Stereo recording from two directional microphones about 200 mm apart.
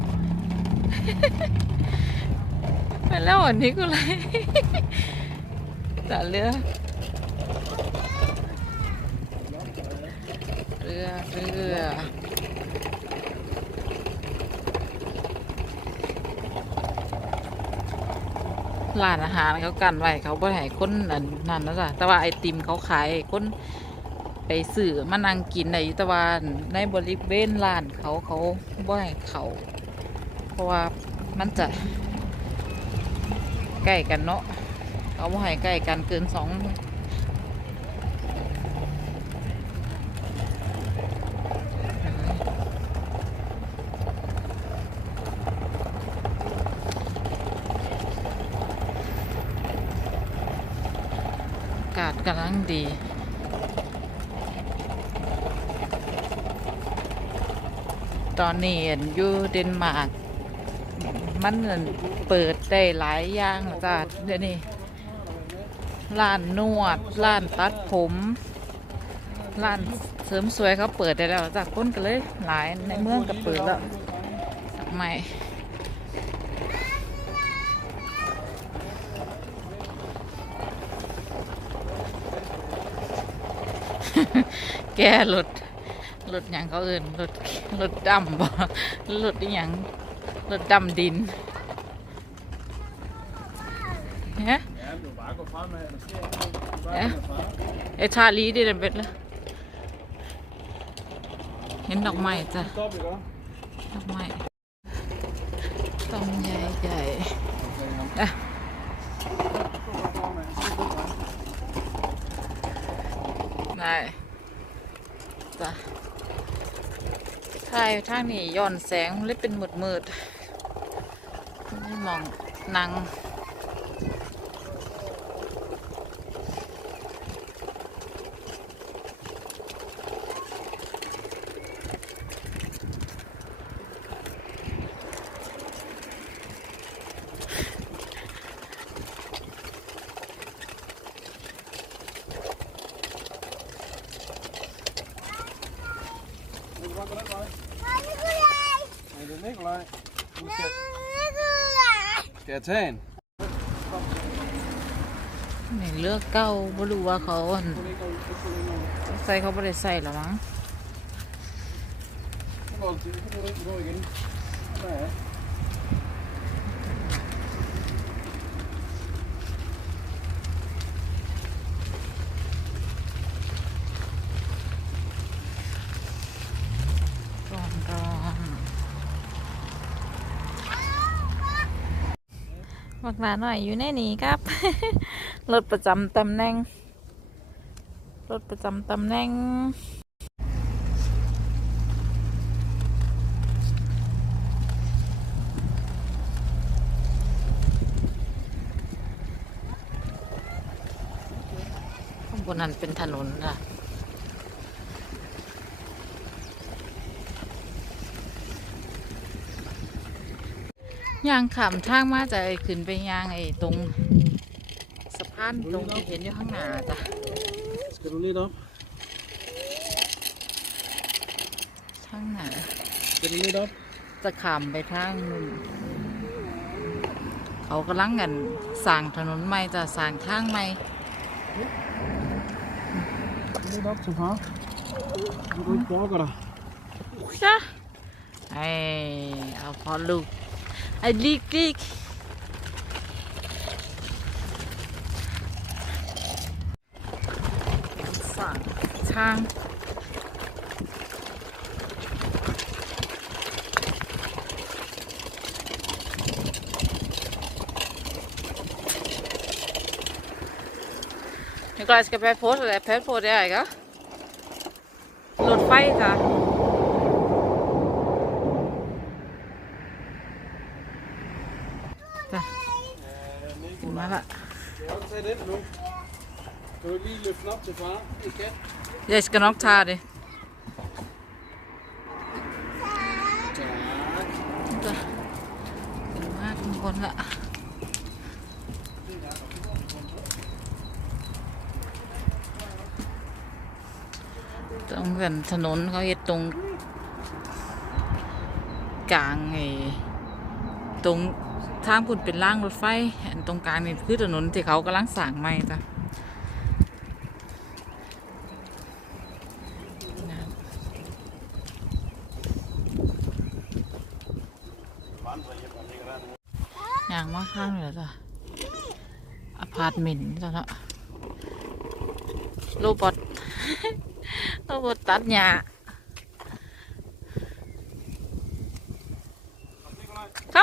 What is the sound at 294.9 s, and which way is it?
Speech, centre (ahead or behind).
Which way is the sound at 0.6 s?
5° left (ahead or behind).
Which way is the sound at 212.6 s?
Centre (ahead or behind).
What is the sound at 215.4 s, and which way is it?
A woman's voice, 5° left (ahead or behind).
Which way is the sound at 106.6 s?
Centre (ahead or behind).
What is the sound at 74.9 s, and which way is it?
Speech, centre (ahead or behind).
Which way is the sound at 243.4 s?
10° right (ahead or behind).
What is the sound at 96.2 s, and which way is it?
Pigeon, 5° left (ahead or behind).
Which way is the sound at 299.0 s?
Centre (ahead or behind).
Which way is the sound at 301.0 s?
Centre (ahead or behind).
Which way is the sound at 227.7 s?
5° left (ahead or behind).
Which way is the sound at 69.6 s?
10° right (ahead or behind).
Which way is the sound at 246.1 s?
20° right (ahead or behind).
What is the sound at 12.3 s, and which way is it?
Sewing machine, 50° right (ahead or behind).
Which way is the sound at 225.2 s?
55° left (ahead or behind).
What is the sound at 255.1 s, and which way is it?
Vehicle, centre (ahead or behind).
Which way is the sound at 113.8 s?
Centre (ahead or behind).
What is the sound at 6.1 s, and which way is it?
Speech, centre (ahead or behind).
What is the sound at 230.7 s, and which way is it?
Thunder, 30° left (ahead or behind).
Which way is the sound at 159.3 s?
10° right (ahead or behind).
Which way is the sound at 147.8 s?
15° right (ahead or behind).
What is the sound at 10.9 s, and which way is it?
Speech, centre (ahead or behind).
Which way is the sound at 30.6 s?
5° right (ahead or behind).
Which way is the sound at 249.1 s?
5° right (ahead or behind).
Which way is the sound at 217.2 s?
50° right (ahead or behind).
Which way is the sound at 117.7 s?
5° left (ahead or behind).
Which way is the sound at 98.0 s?
5° right (ahead or behind).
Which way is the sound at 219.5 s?
50° right (ahead or behind).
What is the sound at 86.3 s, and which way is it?
Speech, centre (ahead or behind).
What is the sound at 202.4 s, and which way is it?
Speech, centre (ahead or behind).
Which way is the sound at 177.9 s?
Centre (ahead or behind).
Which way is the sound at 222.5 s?
50° right (ahead or behind).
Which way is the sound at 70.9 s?
Centre (ahead or behind).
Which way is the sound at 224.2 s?
5° left (ahead or behind).